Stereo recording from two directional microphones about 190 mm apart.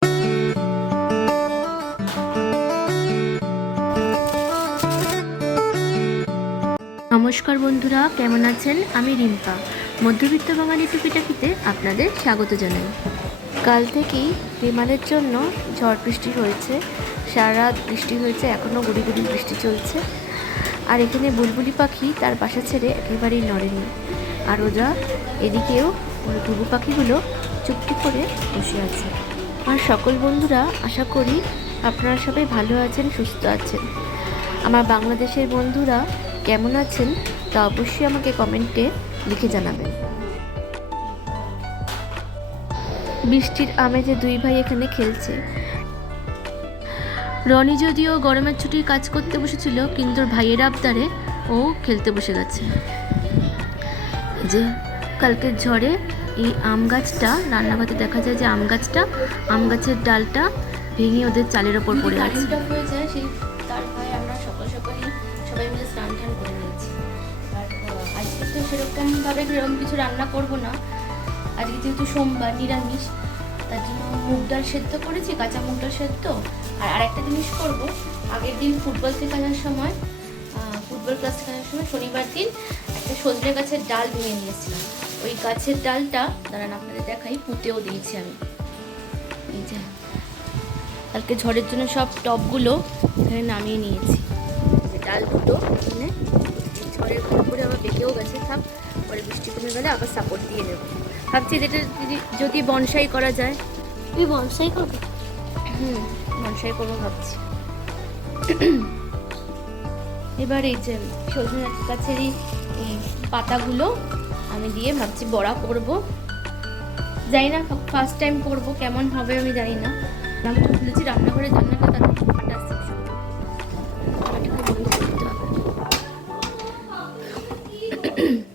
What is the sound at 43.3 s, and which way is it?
A woman's voice, 20° left (ahead or behind).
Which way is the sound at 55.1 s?
10° left (ahead or behind).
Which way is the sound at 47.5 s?
20° left (ahead or behind).